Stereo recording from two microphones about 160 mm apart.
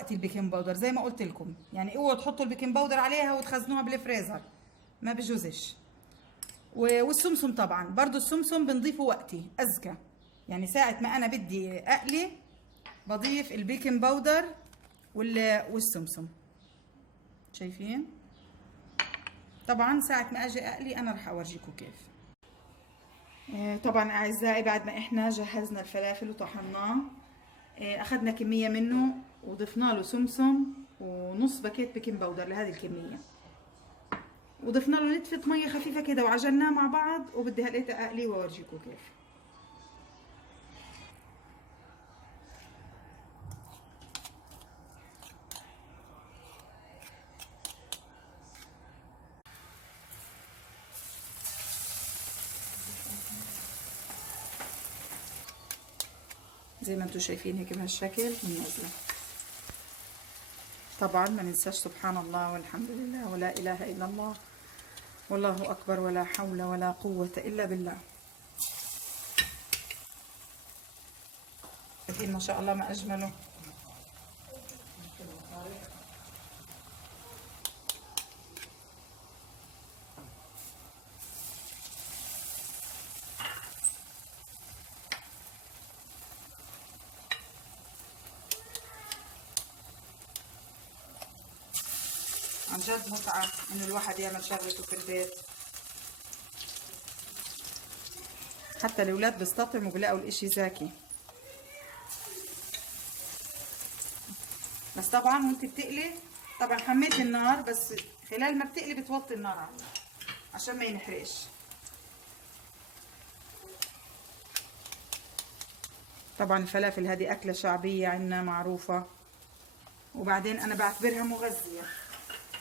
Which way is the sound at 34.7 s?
75° left (ahead or behind).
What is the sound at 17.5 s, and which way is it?
Speech, 80° right.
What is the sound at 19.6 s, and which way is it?
A woman's voice, 70° right (ahead or behind).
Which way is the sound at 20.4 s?
75° right (ahead or behind).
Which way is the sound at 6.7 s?
80° right.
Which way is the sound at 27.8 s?
65° left (ahead or behind).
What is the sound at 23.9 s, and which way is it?
A woman's voice, 55° left (ahead or behind).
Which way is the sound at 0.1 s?
90° right.